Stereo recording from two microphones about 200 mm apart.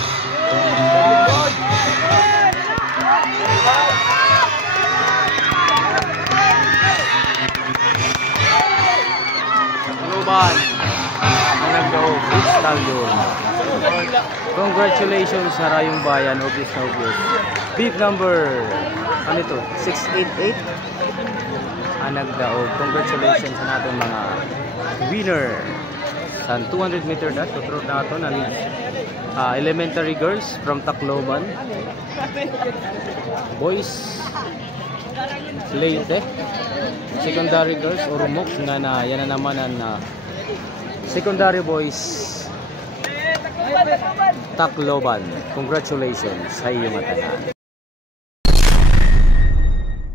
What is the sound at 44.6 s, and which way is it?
Speech, 20° left (ahead or behind).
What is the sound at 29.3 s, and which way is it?
Speech, 5° left (ahead or behind).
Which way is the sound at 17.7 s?
10° left (ahead or behind).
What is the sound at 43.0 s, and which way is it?
Vehicle, 55° left (ahead or behind).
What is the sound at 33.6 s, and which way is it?
Speech, 20° left (ahead or behind).